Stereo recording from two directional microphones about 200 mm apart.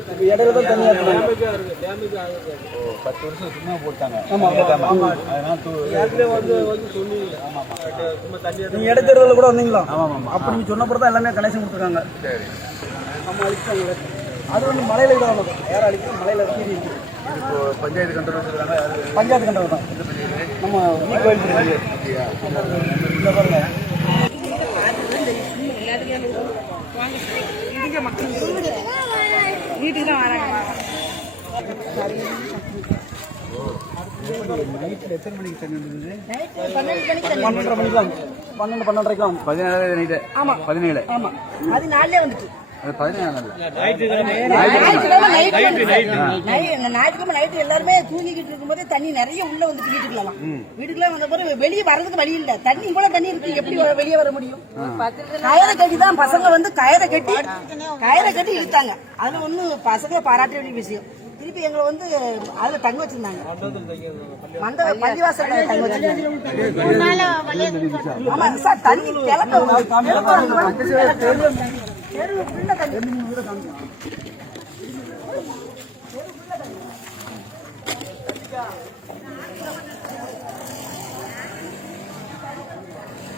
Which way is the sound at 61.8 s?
25° right (ahead or behind).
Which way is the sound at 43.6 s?
35° left (ahead or behind).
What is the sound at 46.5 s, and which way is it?
A woman's voice, 40° right (ahead or behind).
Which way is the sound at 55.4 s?
15° right (ahead or behind).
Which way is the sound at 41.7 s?
35° right (ahead or behind).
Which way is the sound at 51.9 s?
35° right (ahead or behind).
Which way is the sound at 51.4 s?
15° right (ahead or behind).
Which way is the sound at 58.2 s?
20° right (ahead or behind).